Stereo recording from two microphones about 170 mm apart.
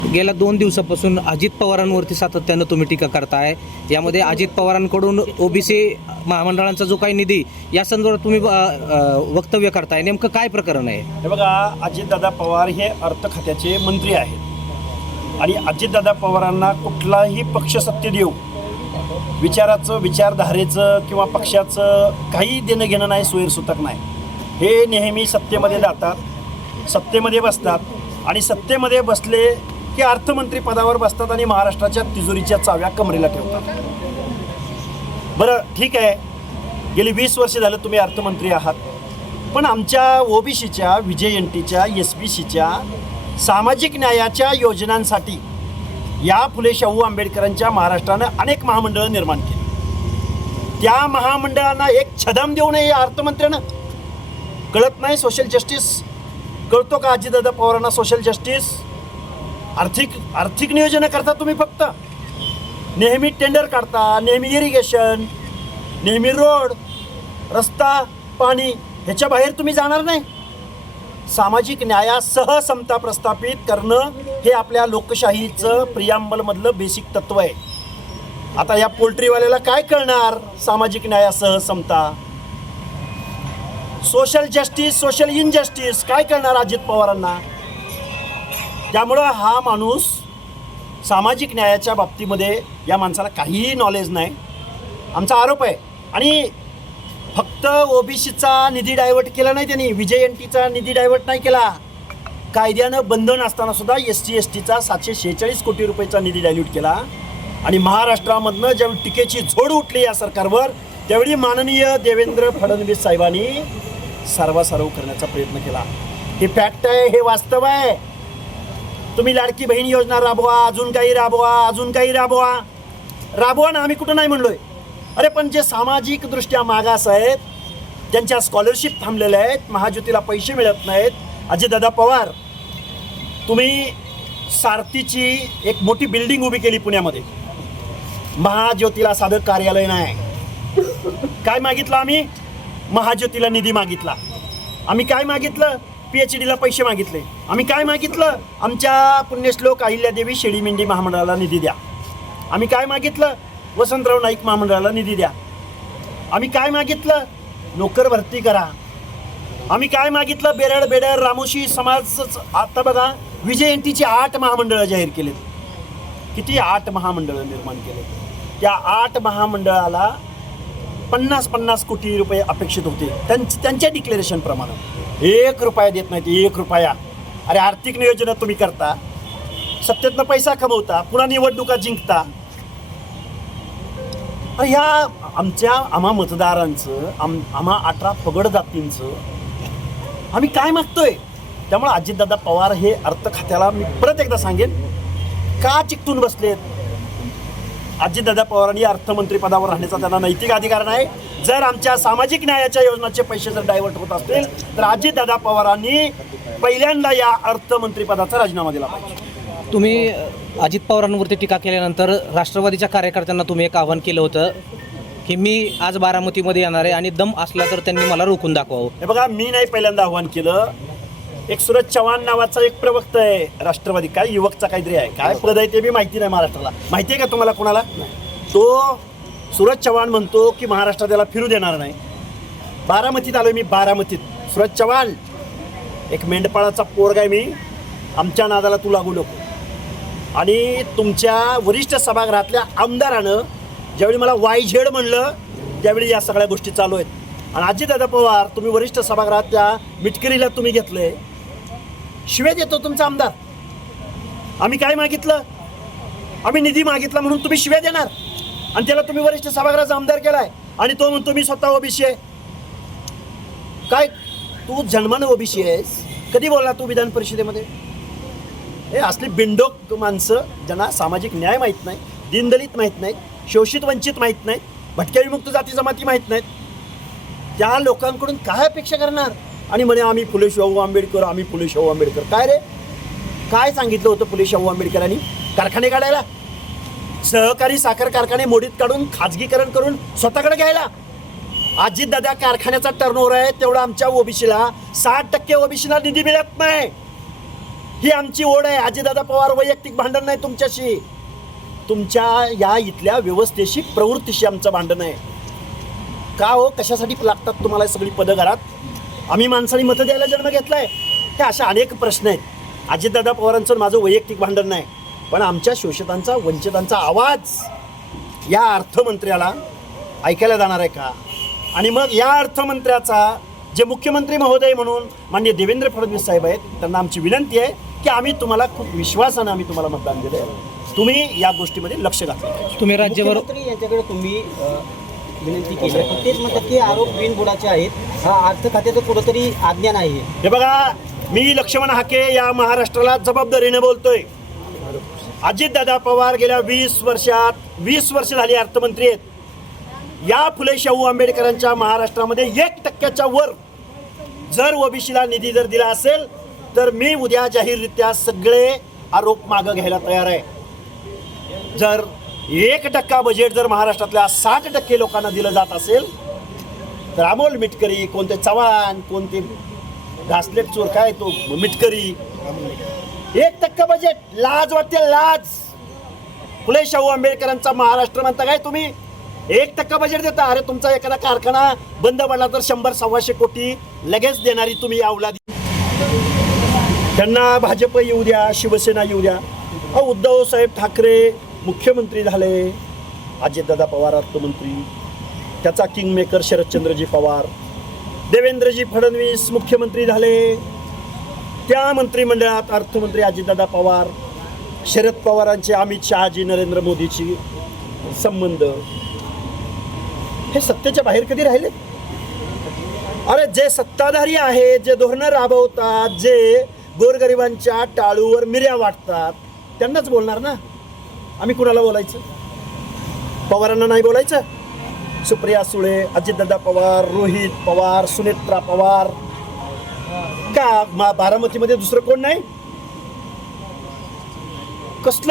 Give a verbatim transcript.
गेल्या दोन दिवसापासून अजित पवारांवरती सातत्यानं तुम्ही टीका करताय. यामध्ये अजित पवारांकडून ओबीसी महामंडळांचा जो काही निधी या संदर्भात तुम्ही वक्तव्य करताय, नेमकं काय प्रकरण आहे? हे बघा, अजितदादा पवार हे अर्थ खात्याचे मंत्री आहेत आणि अजितदादा पवारांना कुठलाही पक्ष सत्य देऊ विचाराचं विचारधारेचं किंवा पक्षाचं काही देणं घेणं नाही, सोयीसुतक नाही. हे नेहमी सत्तेमध्ये जातात, सत्तेमध्ये बसतात आणि सत्तेमध्ये बसले की अर्थमंत्री पदावर बसतात आणि महाराष्ट्राच्या तिजोरीच्या चाव्या कमरेला ठेवतात. बरं ठीक आहे, गेली वीस वर्ष झालं तुम्ही अर्थमंत्री आहात, पण आमच्या ओबीसीच्या, विजय एन टीच्या, एस बी सीच्या सामाजिक न्यायाच्या योजनांसाठी या फुले शाहू आंबेडकरांच्या महाराष्ट्रानं अनेक महामंडळं निर्माण केली. त्या महामंडळांना एक छदाम देऊ नये या अर्थमंत्र्यानं. कळत नाही सोशल जस्टिस? कळतो का अजितदादा पवारांना सोशल जस्टिस? आर्थिक आर्थिक नियोजन करता तुम्ही, फक्त नेहमी टेंडर काढता, नेहमी इरिगेशन, नेहमी रोड, रस्ता, पाणी, ह्याच्या बाहेर तुम्ही जाणार नाही. सामाजिक न्यायासह समता प्रस्थापित करणं हे आपल्या लोकशाहीचं प्रियांबलमधलं बेसिक तत्व आहे. आता या पोल्ट्रीवाल्याला काय कळणार सामाजिक न्यायासह समता? सोशल जस्टिस, सोशल इनजस्टिस काय करणार अजित पवारांना? त्यामुळं हा माणूस सामाजिक न्यायाच्या बाबतीमध्ये या माणसाला काहीही नॉलेज नाही, आमचा आरोप आहे. आणि फक्त ओबीसीचा निधी डायव्हर्ट केला नाही त्यांनी, विजय एन टीचा निधी डायव्हर्ट नाही केला. कायद्यानं बंधन असताना सुद्धा एस टी एस टीचा सातशे शेहेचाळीस कोटी रुपयेचा निधी डायल्यूट केला. आणि महाराष्ट्रामधनं ज्यावेळी टीकेची झोड उठली या सरकारवर, त्यावेळी माननीय देवेंद्र फडणवीस साहेबांनी सर्वासर्व करण्याचा प्रयत्न केला. हे फॅक्ट आहे, हे वास्तव आहे. तुम्ही लाडकी बहीण योजना राबवा, अजून काही राबवा, अजून काही राबवा, राबवा ना, आम्ही कुठं नाही म्हणलोय. अरे पण जे सामाजिकदृष्ट्या मागास आहेत, त्यांच्या स्कॉलरशिप थांबलेल्या आहेत, महाज्योतीला पैसे मिळत नाहीत. अजितदादा पवार, तुम्ही सारथीची एक मोठी बिल्डिंग उभी केली पुण्यामध्ये, महाज्योतीला साधं कार्यालय नाही. काय मागितलं आम्ही? महाज्योतीला निधी मागितला. आम्ही काय मागितलं? पी एच डीला पैसे मागितले. आम्ही काय मागितलं? आमच्या पुण्यश्लोक अहिल्यादेवी शेळी मेंढी महामंडळाला निधी द्या. आम्ही काय मागितलं? वसंतराव नाईक महामंडळाला निधी द्या. आम्ही काय मागितलं? नोकर भरती करा. आम्ही काय मागितलं? बेरड बेडर रामोशी समाज. आता बघा, विजय एन टीची आठ महामंडळं जाहीर केलेत. किती? आठ महामंडळं निर्माण केले. त्या आठ महामंडळाला पन्नास पन्नास कोटी रुपये अपेक्षित होते त्यांच्या त्यांच्या डिक्लेरेशनप्रमाणे. एक रुपया देत नाहीत, एक रुपया. अरे आर्थिक नियोजन तुम्ही करता, सत्तेतनं पैसा कमवता, पुन्हा निवडणुका जिंकता. ह्या आमच्या आम्हा मतदारांचं, आम आम्हा अठरा पगड जातींचं आम्ही काय मागतोय? त्यामुळे अजितदादा पवार हे अर्थ खात्याला मी परत एकदा सांगेन, का चिकटून बसलेत? अजितदादा पवारांनी अर्थमंत्री पदावर राहण्याचा त्यांना नैतिक अधिकार नाही. जर आमच्या सामाजिक न्यायाच्या योजनाचे पैसे जर डायव्हर्ट होत असतील तर अजितदादा पवारांनी पहिल्यांदा या अर्थमंत्री पदाचा राजीनामा दिला पाहिजे. तुम्ही अजित पवारांवरती टीका केल्यानंतर राष्ट्रवादीच्या कार्यकर्त्यांना तुम्ही एक आवाहन केलं होतं की मी आज बारामतीमध्ये येणार आहे आणि दम असला तर त्यांनी मला रोखून दाखवावं. हे बघा, मी नाही पहिल्यांदा आव्हान केलं. एक सूरज चव्हाण नावाचा एक प्रवक्ता आहे राष्ट्रवादी, काय युवकचा काहीतरी आहे, काय पद आहे ते बी माहिती नाही महाराष्ट्राला. माहिती आहे का तुम्हाला कोणाला? तो सूरज चव्हाण म्हणतो की महाराष्ट्रात त्याला फिरू देणार नाही. बारामतीत आलो मी, बारामतीत. सुरज चव्हाण, एक मेंढपाळाचा पोरगा आहे मी, आमच्या नादाला तू लागू नको. आणि तुमच्या वरिष्ठ सभागृहातल्या आमदारानं ज्यावेळी मला वाय झेड म्हणलं त्यावेळी या सगळ्या गोष्टी चालू आहेत. आणि अजितदादा पवार, तुम्ही वरिष्ठ सभागृहातल्या मिटकरीला तुम्ही घेतले, शिव्या देतो तुमचा आमदार. आम्ही काय मागितलं? आम्ही निधी मागितला म्हणून तुम्ही शिव्या देणार, आणि त्याला तुम्ही वरिष्ठ सभागृहाचा आमदार केलाय, आणि तो म्हणतो मी स्वतः ओबीसी आहे. काय तू जन्मानं ओबीसी आहेस? कधी बोलला तू विधान परिषदेमध्ये? हे असली बिंडोक माणसं ज्यांना सामाजिक न्याय माहीत नाही, दीनदलित माहीत नाहीत, शोषित वंचित माहीत नाहीत, भटक्या विमुक्त जाती जमाती माहीत नाहीत, त्या लोकांकडून काय अपेक्षा करणार? आणि म्हणे आम्ही फुले शाहू आंबेडकर, आम्ही फुले शाहू आंबेडकर. काय रे, काय सांगितलं होतं फुले शाहू आंबेडकरांनी? कारखाने काढायला, सहकारी साखर कारखाने मोडीत काढून खाजगीकरण करून स्वतःकडे घ्यायला. अजितदादा, कारखान्याचा टर्नओव्हर आहे तेवढा आमच्या ओबीसीला, साठ टक्के ओबीसीला निधी मिळत नाही. ही आमची ओढ आहे. अजितदादा पवार, वैयक्तिक भांडण नाही तुमच्याशी, तुमच्या या इथल्या व्यवस्थेशी, प्रवृत्तीशी आमचं भांडण आहे. का हो, कशासाठी लागतात तुम्हाला सगळी पदं घरात? आम्ही माणसांनी मतं द्यायला जन्म घेतलाय? हे अशा अनेक प्रश्न आहेत. अजितदादा पवारांचं माझं वैयक्तिक भांडण नाही, पण आमच्या शोषितांचा, वंचितांचा आवाज या अर्थमंत्र्याला ऐकायला जाणार आहे का? आणि मग या अर्थमंत्र्याचा जे मुख्यमंत्री महोदय म्हणून माननीय देवेंद्र फडणवीस साहेब आहेत, त्यांना आमची विनंती आहे की आम्ही तुम्हाला खूप विश्वासानं आम्ही तुम्हाला मतदान दिलं आहे, तुम्ही या गोष्टीमध्ये लक्ष घातलं. तुम्ही राज्यभर यांच्याकडे तुम्ही विनंती केली आहे, तेच म्हणतात की आरोप बिनबुडाचे आहेत, हा अर्थ खात्याचं कुठंतरी अज्ञान आहे. हे बघा, मी लक्ष्मण हाके या महाराष्ट्राला जबाबदारीने बोलतोय. अजितदादा पवार गेल्या वीस वर्षात वीस वर्ष झाली अर्थमंत्री आहेत. या फुले शाहू आंबेडकरांच्या महाराष्ट्रामध्ये एक टक्क्याच्या वर जर ओबीसीला निधी जर दिला असेल तर मी उद्या जाहीररित्या सगळे आरोप मागं घ्यायला तयार आहे. जर एक टक्का बजेट जर महाराष्ट्रातल्या साठ टक्के लोकांना दिलं जात असेल तर अमोल मिटकरी, कोणते चव्हाण, कोणते घासलेट चोर, काय तो मिटकरी, एक टक्का बजेट, लाज वाटते लाज. फुले शाहू आंबेडकरांचा महाराष्ट्र म्हणता काय तुम्ही? एक टक्का बजेट देता? अरे तुमचा एखादा कारखाना बंद पडला तर शंभर सव्वाशे कोटी लगेच देणारी तुम्ही अवलादी. त्यांना भाजप येऊ द्या, शिवसेना येऊ द्या, अहो उद्धव साहेब ठाकरे मुख्यमंत्री झाले, अजितदादा पवार अर्थमंत्री, त्याचा किंगमेकर शरदचंद्रजी पवार, देवेंद्रजी फडणवीस मुख्यमंत्री झाले, त्या मंत्रिमंडळात अर्थमंत्री अजितदादा पवार, शरद पवारांचे अमित शहाजी, नरेंद्र मोदीची संबंध, हे सत्तेच्या बाहेर कधी राहिले? अरे जे सत्ताधारी आहेत, जे धोरणं राबवतात, जे गोरगरिबांच्या टाळूवर मिऱ्या वाटतात, त्यांनाच बोलणार ना. आम्ही कुणाला बोलायचं? पवारांना नाही बोलायचं? सुप्रिया सुळे, अजितदादा पवार, रोहित पवार, सुनेत्रा पवार, का बारामतीमध्ये दुसरं कोण नाही? कसलं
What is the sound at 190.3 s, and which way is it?
A man's voice, centre (ahead or behind).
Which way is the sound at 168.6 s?
Centre (ahead or behind).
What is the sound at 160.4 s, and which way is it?
Speech, centre (ahead or behind).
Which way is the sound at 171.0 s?
Centre (ahead or behind).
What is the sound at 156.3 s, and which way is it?
A man's voice, centre (ahead or behind).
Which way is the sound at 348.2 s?
5° left (ahead or behind).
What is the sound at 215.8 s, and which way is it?
Speech, 40° left (ahead or behind).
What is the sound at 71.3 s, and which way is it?
A man's voice, 5° left (ahead or behind).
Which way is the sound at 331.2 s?
Centre (ahead or behind).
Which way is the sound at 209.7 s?
30° left (ahead or behind).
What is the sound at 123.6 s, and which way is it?
A man's voice, centre (ahead or behind).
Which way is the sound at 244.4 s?
5° left (ahead or behind).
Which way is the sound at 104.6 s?
25° left (ahead or behind).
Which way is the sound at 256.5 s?
Centre (ahead or behind).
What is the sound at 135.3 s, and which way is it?
A man's voice, centre (ahead or behind).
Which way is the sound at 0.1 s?
55° left (ahead or behind).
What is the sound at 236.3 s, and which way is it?
A man's voice, 5° left (ahead or behind).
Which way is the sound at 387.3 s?
Centre (ahead or behind).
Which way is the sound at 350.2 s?
Centre (ahead or behind).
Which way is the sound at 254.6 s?
5° right (ahead or behind).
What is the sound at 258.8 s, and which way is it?
A man's voice, 5° left (ahead or behind).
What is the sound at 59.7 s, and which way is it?
A man's voice, centre (ahead or behind).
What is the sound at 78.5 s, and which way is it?
A man's voice, centre (ahead or behind).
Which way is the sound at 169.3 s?
30° left (ahead or behind).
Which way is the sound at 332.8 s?
50° left (ahead or behind).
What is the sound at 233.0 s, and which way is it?
A man's voice, 5° left (ahead or behind).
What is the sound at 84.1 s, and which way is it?
A man's voice, centre (ahead or behind).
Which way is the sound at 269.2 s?
5° left (ahead or behind).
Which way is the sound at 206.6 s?
Centre (ahead or behind).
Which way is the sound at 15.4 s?
Centre (ahead or behind).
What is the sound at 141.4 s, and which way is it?
A man's voice, 5° right (ahead or behind).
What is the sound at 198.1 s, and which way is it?
A man's voice, centre (ahead or behind).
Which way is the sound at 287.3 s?
Centre (ahead or behind).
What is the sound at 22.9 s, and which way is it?
A man's voice, 5° left (ahead or behind).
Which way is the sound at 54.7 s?
Centre (ahead or behind).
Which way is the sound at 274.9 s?
Centre (ahead or behind).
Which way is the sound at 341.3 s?
Centre (ahead or behind).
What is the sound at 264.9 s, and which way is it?
A man's voice, 5° left (ahead or behind).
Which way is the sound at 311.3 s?
5° left (ahead or behind).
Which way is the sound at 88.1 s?
40° left (ahead or behind).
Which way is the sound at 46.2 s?
Centre (ahead or behind).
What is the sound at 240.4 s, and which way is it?
Speech, centre (ahead or behind).